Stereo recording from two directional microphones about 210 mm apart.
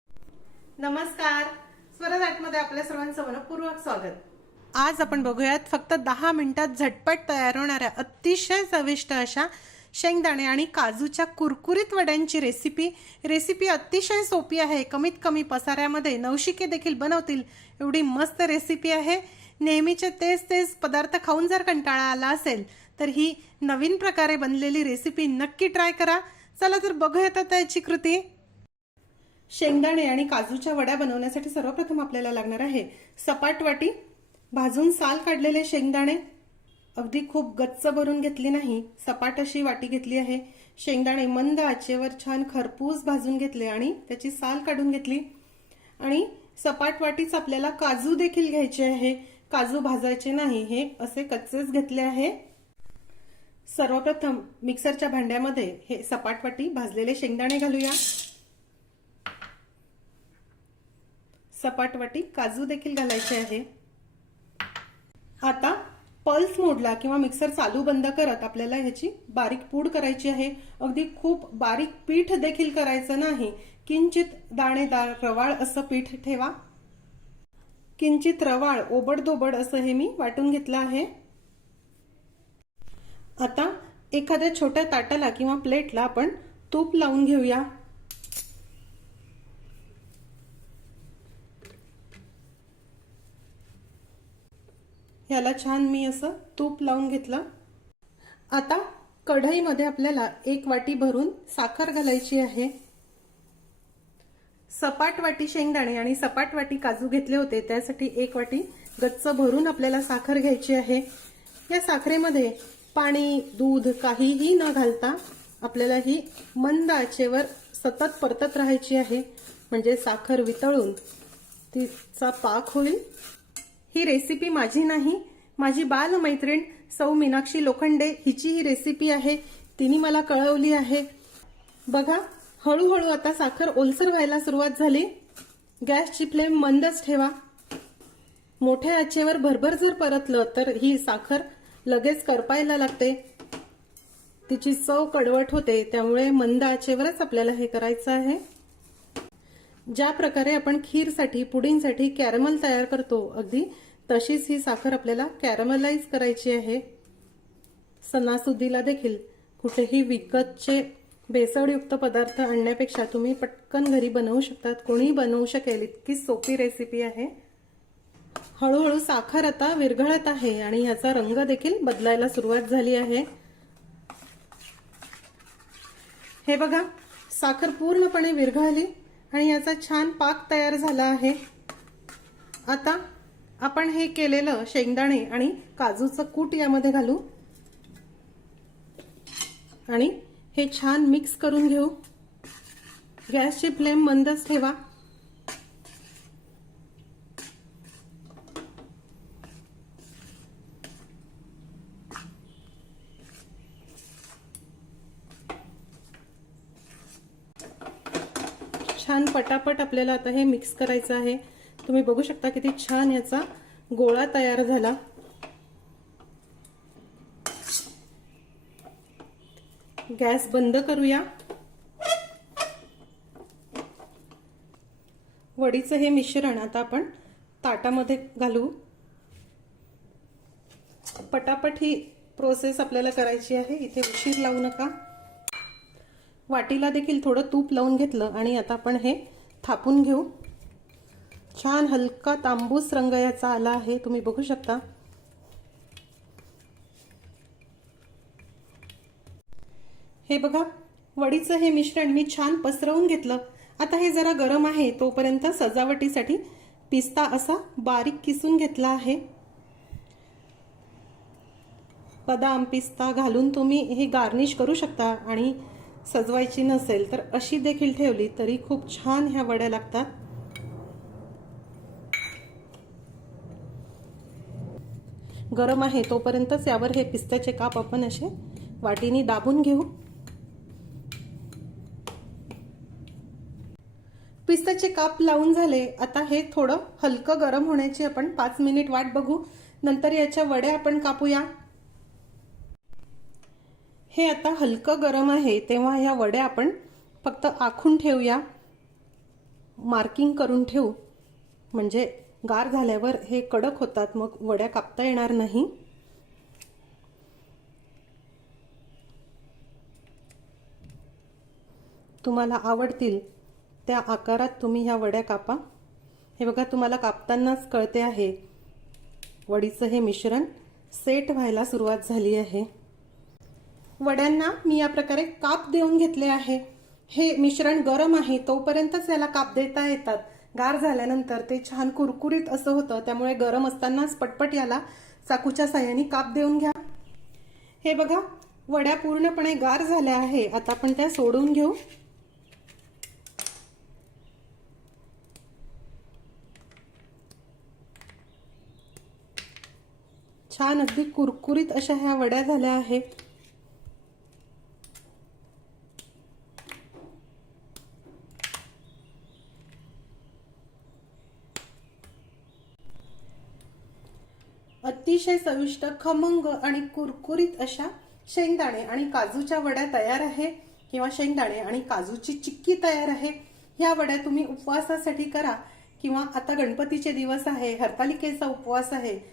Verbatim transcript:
नमस्कार, स्वराज आर्टमध्ये आपल्या सर्वांचं मनपूर्वक स्वागत। आज आपण बघूयात फक्त दहा मिनिटात झटपट तयार होणाऱ्या अतिशय चविष्ट अशा शेंगदाणे आणि काजूच्या कुरकुरीत वड्यांची रेसिपी। रेसिपी अतिशय सोपी आहे, कमीत कमी पसाऱ्यामध्ये नवशिके देखील बनवतील एवढी मस्त रेसिपी आहे। नेहमीचे तेच तेच पदार्थ खाऊन जर कंटाळा आला असेल तर ही नवीन प्रकारे बनलेली रेसिपी नक्की ट्राय करा। चला तर बघूयात आता याची कृती। शेंगदाणे आणि काजूच्या वड्या बनवण्यासाठी सर्वप्रथम आपल्याला लागणार आहे सपाट वाटी, भाजून साल काढलेले शेंगदाणे, अगदी खूप गच्च भरून घेतली नाही, सपाट अशी वाटी घेतली आहे। शेंगदाणे मंद आचेवर छान खरपूस भाजून घेतले आणि त्याची साल काढून घेतली। आणि सपाट वाटीच आपल्याला काजू देखील घ्यायचे आहे, काजू भाजायचे नाही, हे असे कच्चेच घेतले आहे। सर्वप्रथम मिक्सरच्या भांड्यामध्ये हे सपाट वाटी भाजलेले शेंगदाणे घालूया। सपाट वाटी काजू देखील घालायचे आहे। आता पल्स मोडला किंवा मिक्सर चालू बंद करत आपल्याला ह्याची बारीक पूड करायची आहे। अगदी खूप बारीक पीठ देखील करायचं नाही, किंचित दाणेदार रवाळ असं पीठ ठेवा। किंचित रवाळ ओबडदोबड असं हे मी वाटून घेतलं आहे। आता एखाद्या छोट्या ताटाला किंवा प्लेटला आपण तूप लावून घेऊया। याला छान मी असं तूप लावून घेतलं। आता कढईमध्ये आपल्याला एक वाटी भरून साखर घालायची आहे। सपाट वाटी शेंगदाणे आणि सपाट वाटी काजू घेतले होते, त्यासाठी एक वाटी गच्च भरून आपल्याला साखर घ्यायची आहे। या साखरेमध्ये पाणी, दूध काहीही न घालता आपल्याला ही मंद आचेवर सतत परतत राहायची आहे, म्हणजे साखर वितळून तिचा पाक होईल। ही रेसिपी माझी नाही, माझी बाल मैत्रीण सौ मीनाक्षी लोखंडे हिची ही रेसिपी आहे, तिने मला कळवली आहे। बघा, हळूहळू आता साखर ओलसर व्हायला सुरुवात झाली। गॅसची फ्लेम मंदच ठेवा। मोठ्या आचेवर भरभर जर परतलं तर ही साखर लगेच करपायला लागते, तिची चव कडवट होते, त्यामुळे मंद आचेवरच आपल्याला हे करायचं आहे। ज्या प्रकारे आपण खीरसाठी, पुडिंगसाठी कॅरमल तयार करतो, अगदी तशीच ही साखर आपल्याला कॅरमलाइज करायची आहे। सणासुदीला देखील कुठेही विकतचे भेसळयुक्त पदार्थ आणण्यापेक्षा तुम्ही पटकन घरी बनवू शकतात, कोणी बनवू शकेल इतकी सोपी रेसिपी आहे। हळूहळू साखर आता विरघळत आहे आणि याचा रंग देखील बदलायला सुरुवात झाली आहे। हे बघा, साखर पूर्णपणे विरघळली आणि याचा छान पाक तयार झाला आहे। आता आपण हे केलेलं शेंगदाणे आणि काजूचं कूट यामध्ये घालू आणि हे छान मिक्स करून घेऊ। गॅसची फ्लेम मंदच ठेवा। छान पटापट आपल्याला आता हे मिक्स करायचं आहे। तुम्ही बघू शकता किती छान याचा गोळा तयार झाला। गॅस बंद करूया। वडीचं हे मिश्रण आता आपण ताटामध्ये घालू। पटापट ही प्रोसेस आपल्याला करायची आहे, इथे उशीर लावू नका। वाटीला देखील थोडं तूप लावून घेतलं आणि आता आपण हे थापून घेऊ। छान हलका तांबूस रंग याचा आला आहे, तुम्ही बघू शकता। हे बघा, वडीचं हे मिश्रण मी छान पसरवून घेतलं। आता हे जरा गरम आहे, तोपर्यंत सजावटीसाठी पिस्ता असा बारीक किसून घेतला आहे। बदाम पिस्ता घालून तुम्ही हे गार्निश करू शकता आणि सजवायची नसेल तर अशी देखील ठेवली तरी खूप छान ह्या वड्या लागतात। गरम आहे तोपर्यंतच यावर हे पिस्त्याचे काप आपण असे वाटीने दाबून घेऊ। पिस्त्याचे काप लावून झाले। आता हे थोडं हलकं गरम होण्याची आपण पाच मिनिट वाट बघू, नंतर याच्या वड्या आपण कापूया। हे आता हलकं गरम आहे तेव्हा ह्या वड्या आपण फक्त आखून ठेवूया, मार्किंग करून ठेवू, म्हणजे गार झाल्यावर हे कडक होतात, मग वड्या कापता येणार नाही। तुम्हाला आवडतील त्या आकारात तुम्ही ह्या वड्या कापा। हे बघा, तुम्हाला कापतानाच कळते आहे वडीचं हे मिश्रण सेट व्हायला सुरुवात झाली आहे। वड्यांना मी या प्रकारे काप देऊन घेतले आहे। हे मिश्रण गरम आहे तोपर्यंतच याला काप देता येतात, गार झाल्यानंतर ते छान कुरकुरीत असं होतं, त्यामुळे गरम असतानाच पटपट याला चाकूच्या साहाय्याने काप देऊन घ्या। हे बघा, वड्या पूर्णपणे गार झाल्या आहे, आता आपण त्या सोडून घेऊ। छान अगदी कुरकुरीत अशा ह्या वड्या झाल्या आहेत। अतिशय चविष्ट, खमंग आणि कुरकुरीत अशा शेंगदाणे आणि काजूच्या वड्या तयार आहे, किंवा शेंगदाणे आणि काजूची चिक्की तयार आहे। ह्या वड्या तुम्ही उपवासासाठी करा, किंवा आता गणपतीचे दिवस आहे, हरतालिकेचा उपवास आहे,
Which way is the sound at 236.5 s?
30° right (ahead or behind).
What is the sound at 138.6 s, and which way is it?
A woman's voice, 25° left (ahead or behind).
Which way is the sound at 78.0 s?
35° left (ahead or behind).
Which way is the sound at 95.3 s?
30° right (ahead or behind).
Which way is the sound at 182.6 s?
15° left (ahead or behind).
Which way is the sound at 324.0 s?
20° right (ahead or behind).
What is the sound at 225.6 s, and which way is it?
A woman's voice, 35° right (ahead or behind).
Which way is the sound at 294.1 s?
30° right (ahead or behind).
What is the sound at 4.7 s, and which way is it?
A woman's voice, centre (ahead or behind).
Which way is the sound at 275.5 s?
20° right (ahead or behind).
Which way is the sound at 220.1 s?
25° left (ahead or behind).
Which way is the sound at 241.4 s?
30° right (ahead or behind).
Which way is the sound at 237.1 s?
30° right (ahead or behind).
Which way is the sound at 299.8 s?
25° right (ahead or behind).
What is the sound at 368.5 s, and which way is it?
A woman's voice, 20° left (ahead or behind).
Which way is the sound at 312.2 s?
25° right (ahead or behind).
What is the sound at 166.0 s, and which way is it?
A woman's voice, 10° left (ahead or behind).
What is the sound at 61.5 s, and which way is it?
A woman's voice, 35° left (ahead or behind).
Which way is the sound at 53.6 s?
35° left (ahead or behind).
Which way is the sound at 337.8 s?
35° right (ahead or behind).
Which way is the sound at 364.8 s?
25° left (ahead or behind).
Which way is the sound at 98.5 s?
20° left (ahead or behind).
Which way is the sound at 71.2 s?
30° left (ahead or behind).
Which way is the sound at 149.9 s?
20° left (ahead or behind).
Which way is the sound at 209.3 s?
25° left (ahead or behind).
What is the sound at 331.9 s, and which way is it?
A woman's voice, 15° right (ahead or behind).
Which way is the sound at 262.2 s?
30° right (ahead or behind).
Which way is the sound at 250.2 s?
30° right (ahead or behind).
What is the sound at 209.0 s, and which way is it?
Dishes, 25° left (ahead or behind).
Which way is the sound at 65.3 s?
30° left (ahead or behind).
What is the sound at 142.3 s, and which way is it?
Speech, 25° left (ahead or behind).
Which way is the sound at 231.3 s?
40° right (ahead or behind).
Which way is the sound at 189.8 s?
20° left (ahead or behind).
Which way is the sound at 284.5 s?
20° right (ahead or behind).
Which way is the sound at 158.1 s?
25° left (ahead or behind).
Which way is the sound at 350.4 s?
25° right (ahead or behind).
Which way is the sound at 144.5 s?
25° left (ahead or behind).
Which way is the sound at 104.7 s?
15° left (ahead or behind).